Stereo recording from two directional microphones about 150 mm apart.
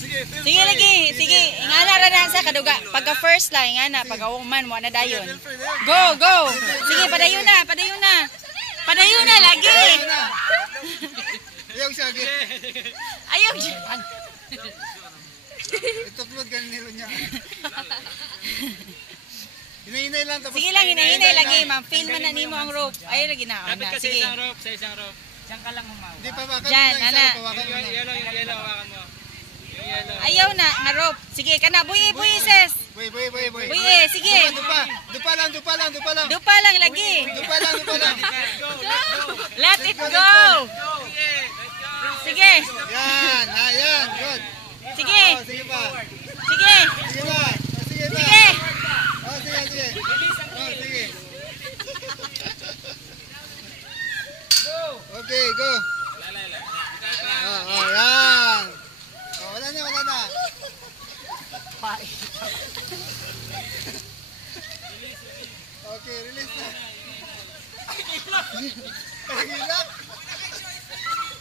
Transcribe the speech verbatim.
Sige lagi, sige. Ingana ra na sa kaduga. Pagka first line ingana, pagka woman mo na dayon. Go, go. Sige, padayon na, padayon na. Padayon na lagi. Ayaw siya lagi. Ayaw siya. Ituplod ka nilo niya. Hinahinay lang tapos. Sige lang, hinahinay lagi, ma'am. Feel man na nimo ang rope. Ayaw lagi na. Dapat kasi isang rope, sa isang rope. Diyan ka lang humawa. Hindi pa wakan mo na isa, pawakan mo na. Yellow, yellow, hawakan mo. Ayaw na, nga rope. Sige, kana, buhi, buhi, sis. Buhi, buhi, buhi, buhi. Buhi, sige. Dupa, dupa lang, dupa lang, dupa lang. Dupa lang lagi. Dupa lang, dupa lang. Let it go. Sige. Yan, ayan, good. Sige. Sige pa. Sige. Sige pa. Sige pa. Sige. Oh, sige, sige. Oh, sige. Okay, go. Oh, oh, yan. Oh, wala na, wala na. Okay, release na. Kagilak.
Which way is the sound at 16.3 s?
10° right (ahead or behind).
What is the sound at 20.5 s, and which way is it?
Speech, 10° right (ahead or behind).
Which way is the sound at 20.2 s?
10° left (ahead or behind).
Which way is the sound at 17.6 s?
5° right (ahead or behind).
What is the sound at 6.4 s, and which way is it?
Speech, 5° right (ahead or behind).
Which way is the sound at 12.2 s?
10° left (ahead or behind).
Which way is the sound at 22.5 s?
Centre (ahead or behind).